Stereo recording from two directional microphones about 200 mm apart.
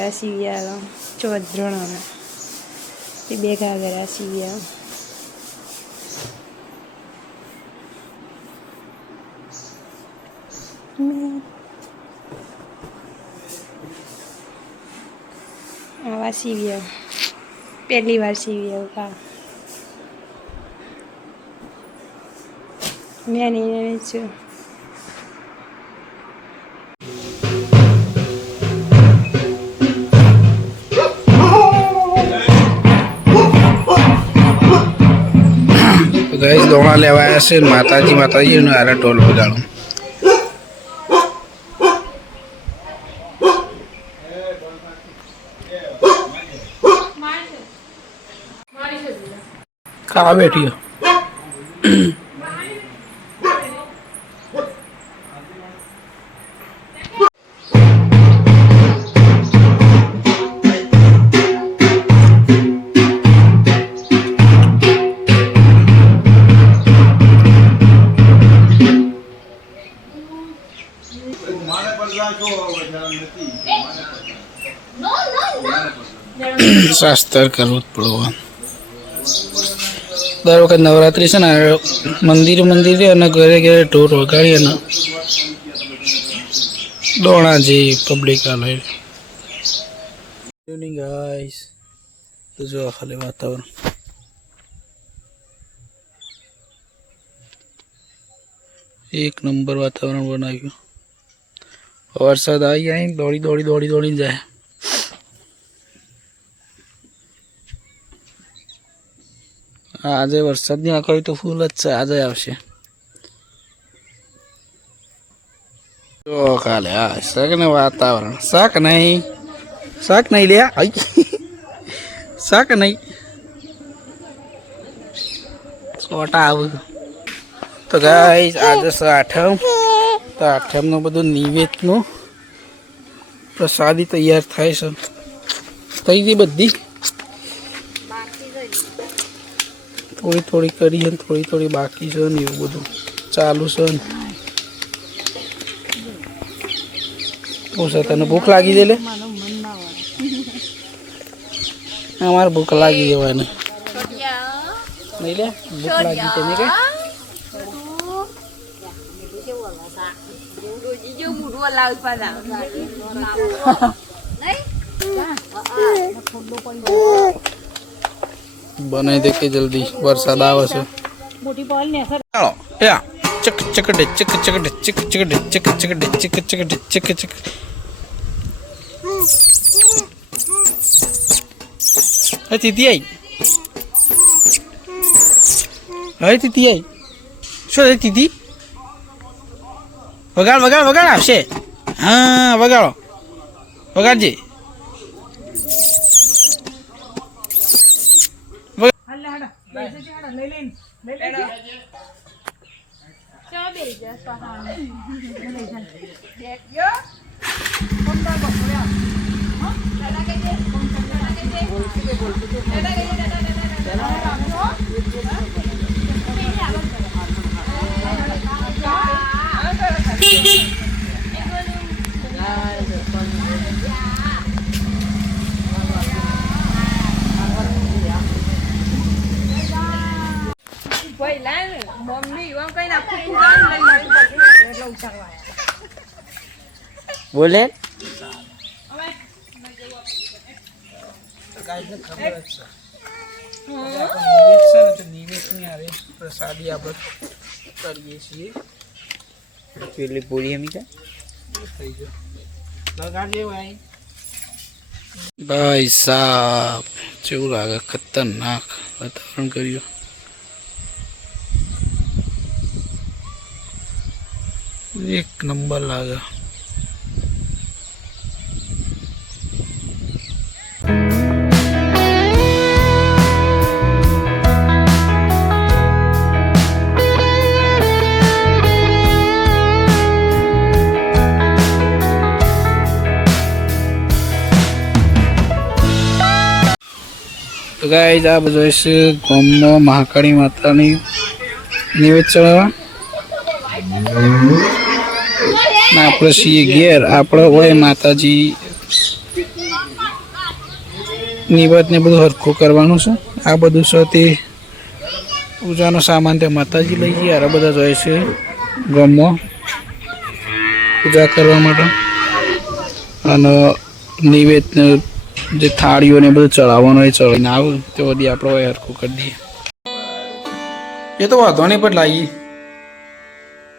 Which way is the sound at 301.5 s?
5° right (ahead or behind).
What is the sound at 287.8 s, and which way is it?
Speech, 5° right (ahead or behind).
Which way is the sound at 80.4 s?
Centre (ahead or behind).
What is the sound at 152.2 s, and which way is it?
Speech, 5° left (ahead or behind).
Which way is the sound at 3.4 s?
30° left (ahead or behind).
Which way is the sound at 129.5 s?
15° left (ahead or behind).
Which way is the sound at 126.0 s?
5° right (ahead or behind).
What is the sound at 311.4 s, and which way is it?
Speech, 5° left (ahead or behind).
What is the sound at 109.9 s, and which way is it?
Speech, 10° right (ahead or behind).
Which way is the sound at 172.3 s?
15° right (ahead or behind).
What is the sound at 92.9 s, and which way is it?
Speech, 15° right (ahead or behind).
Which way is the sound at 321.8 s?
10° right (ahead or behind).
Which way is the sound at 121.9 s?
5° right (ahead or behind).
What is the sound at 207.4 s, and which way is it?
Vehicle, centre (ahead or behind).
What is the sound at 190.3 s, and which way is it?
Speech, 5° right (ahead or behind).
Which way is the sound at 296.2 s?
5° right (ahead or behind).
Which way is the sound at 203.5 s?
35° left (ahead or behind).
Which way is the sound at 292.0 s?
15° right (ahead or behind).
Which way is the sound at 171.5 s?
40° left (ahead or behind).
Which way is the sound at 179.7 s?
Centre (ahead or behind).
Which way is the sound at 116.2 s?
10° right (ahead or behind).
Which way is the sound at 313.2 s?
10° right (ahead or behind).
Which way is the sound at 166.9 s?
15° left (ahead or behind).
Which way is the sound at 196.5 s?
5° right (ahead or behind).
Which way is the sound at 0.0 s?
10° left (ahead or behind).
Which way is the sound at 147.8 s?
5° right (ahead or behind).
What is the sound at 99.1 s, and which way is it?
Speech, 5° right (ahead or behind).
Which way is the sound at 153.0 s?
15° right (ahead or behind).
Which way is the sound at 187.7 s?
10° right (ahead or behind).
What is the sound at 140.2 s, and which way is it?
Speech, 10° right (ahead or behind).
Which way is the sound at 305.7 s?
5° right (ahead or behind).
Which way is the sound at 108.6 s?
50° left (ahead or behind).